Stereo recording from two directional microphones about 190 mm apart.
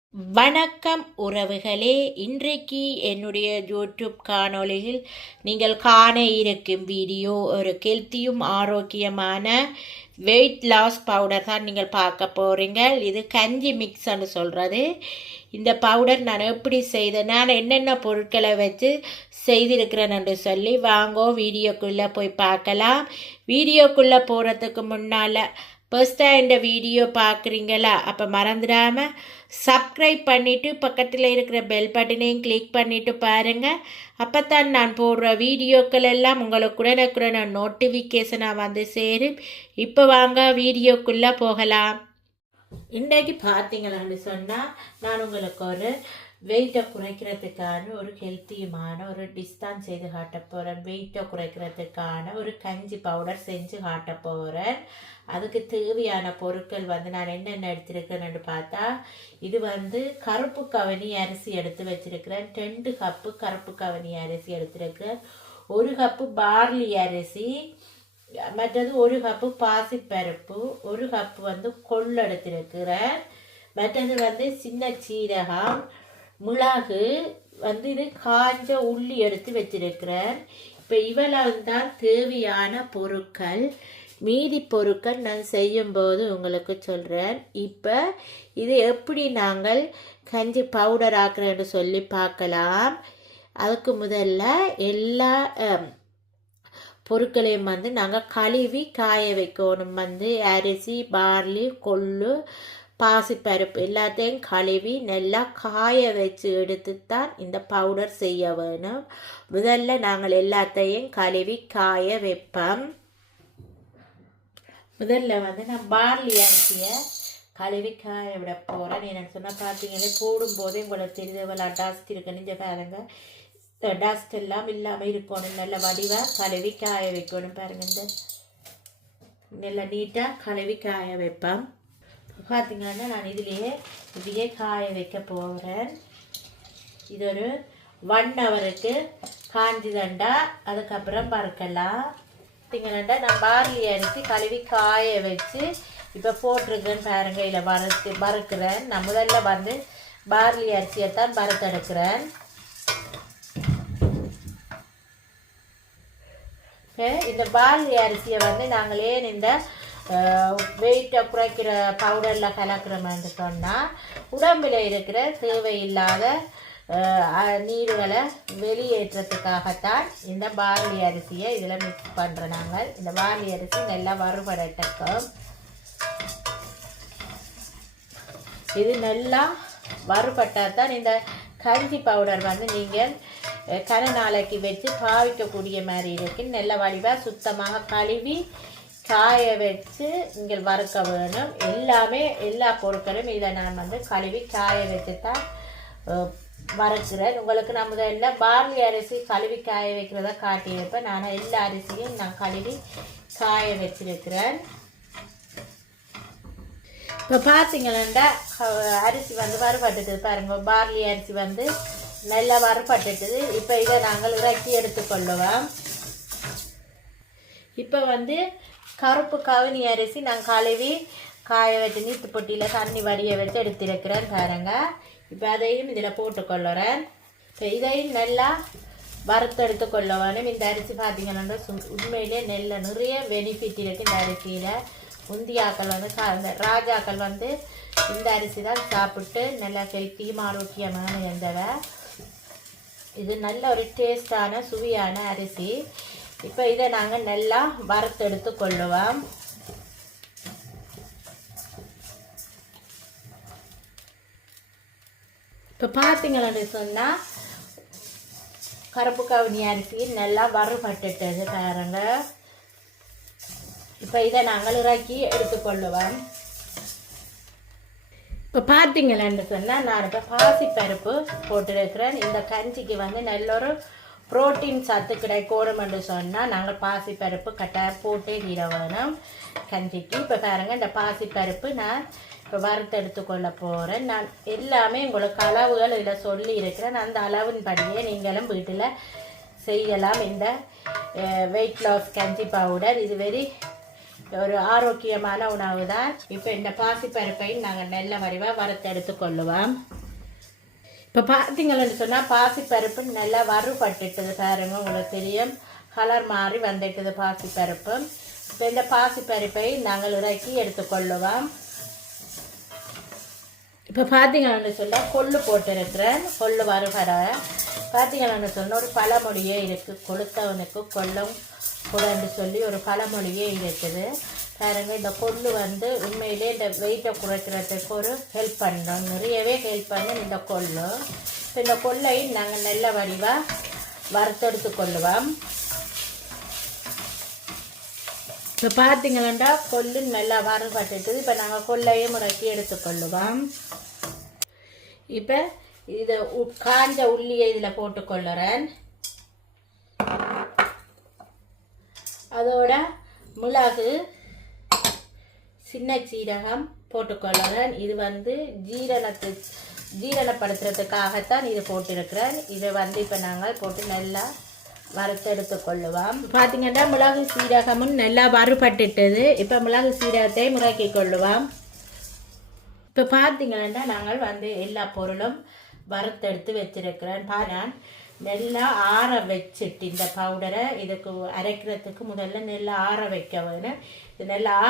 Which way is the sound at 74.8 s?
35° left (ahead or behind).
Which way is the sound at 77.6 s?
25° left (ahead or behind).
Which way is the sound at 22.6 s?
5° right (ahead or behind).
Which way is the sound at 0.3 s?
Centre (ahead or behind).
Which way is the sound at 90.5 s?
15° left (ahead or behind).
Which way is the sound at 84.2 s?
25° left (ahead or behind).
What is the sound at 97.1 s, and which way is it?
A woman's voice, 20° left (ahead or behind).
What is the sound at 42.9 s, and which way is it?
A woman's voice, 35° left (ahead or behind).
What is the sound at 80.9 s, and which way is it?
A woman's voice, 45° left (ahead or behind).